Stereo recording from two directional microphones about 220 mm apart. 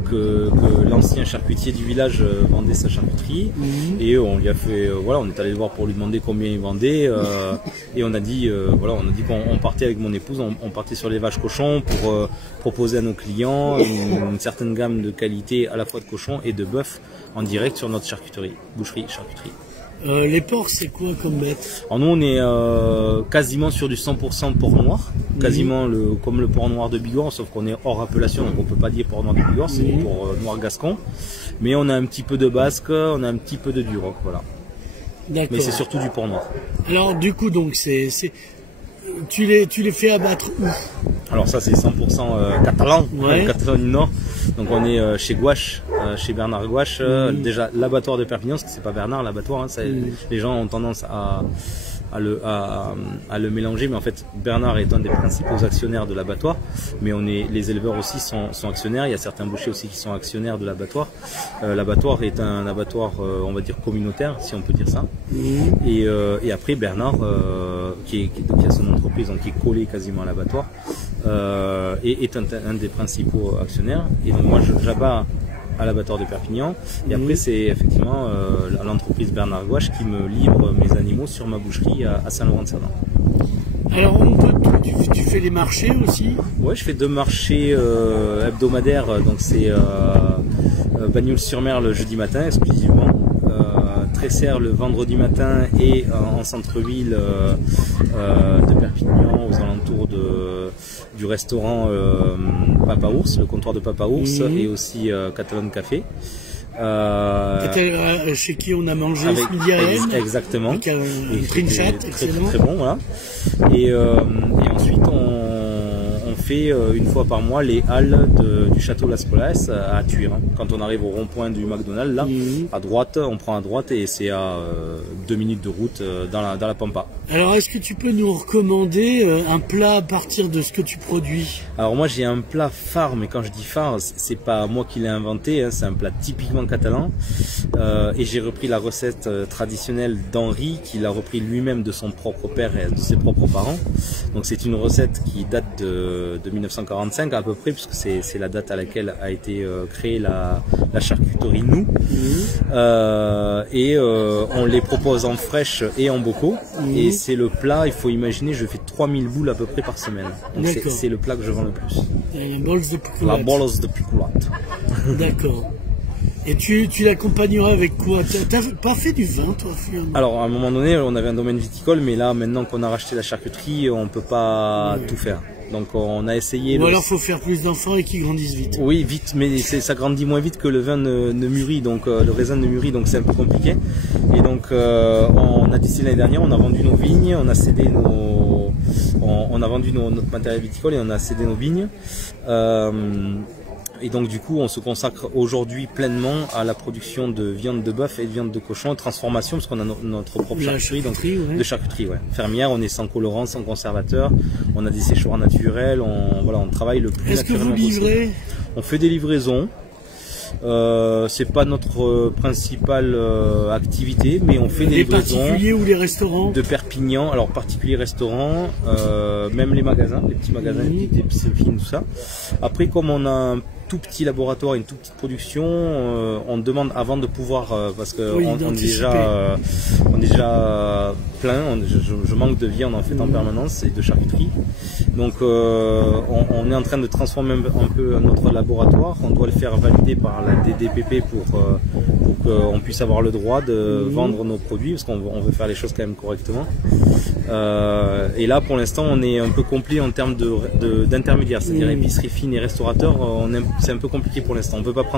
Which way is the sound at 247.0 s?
Centre (ahead or behind).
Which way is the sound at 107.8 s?
35° right (ahead or behind).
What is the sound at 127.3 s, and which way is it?
Speech, 35° right (ahead or behind).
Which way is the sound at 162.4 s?
35° right (ahead or behind).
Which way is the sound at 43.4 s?
Centre (ahead or behind).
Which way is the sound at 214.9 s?
45° right (ahead or behind).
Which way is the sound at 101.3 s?
Centre (ahead or behind).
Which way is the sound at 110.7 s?
35° right (ahead or behind).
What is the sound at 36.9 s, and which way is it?
Speech, 35° right (ahead or behind).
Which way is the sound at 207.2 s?
45° right (ahead or behind).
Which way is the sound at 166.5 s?
35° right (ahead or behind).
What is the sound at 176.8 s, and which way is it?
Speech, 35° right (ahead or behind).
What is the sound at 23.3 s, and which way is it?
Speech, centre (ahead or behind).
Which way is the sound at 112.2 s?
Centre (ahead or behind).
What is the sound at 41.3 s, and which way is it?
Speech, centre (ahead or behind).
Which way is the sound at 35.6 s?
Centre (ahead or behind).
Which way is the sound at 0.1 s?
Centre (ahead or behind).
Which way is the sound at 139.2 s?
Centre (ahead or behind).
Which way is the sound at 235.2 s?
Centre (ahead or behind).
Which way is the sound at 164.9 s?
Centre (ahead or behind).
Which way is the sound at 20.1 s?
35° right (ahead or behind).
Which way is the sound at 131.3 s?
Centre (ahead or behind).